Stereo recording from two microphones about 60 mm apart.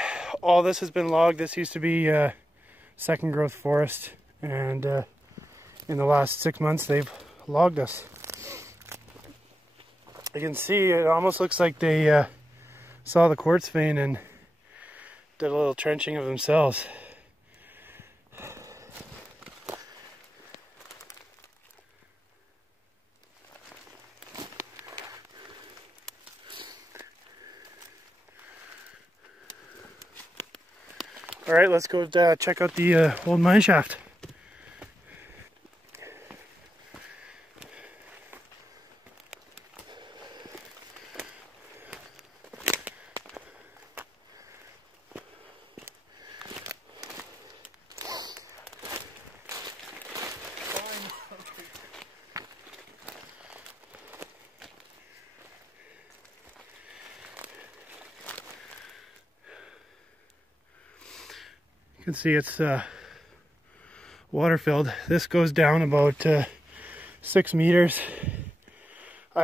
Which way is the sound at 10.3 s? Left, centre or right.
Right.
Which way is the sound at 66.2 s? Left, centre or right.
Right.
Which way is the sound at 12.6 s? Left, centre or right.
Right.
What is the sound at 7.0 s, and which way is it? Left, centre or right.
Speech, centre.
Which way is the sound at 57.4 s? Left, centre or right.
Right.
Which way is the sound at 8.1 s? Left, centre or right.
Right.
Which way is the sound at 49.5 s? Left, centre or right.
Right.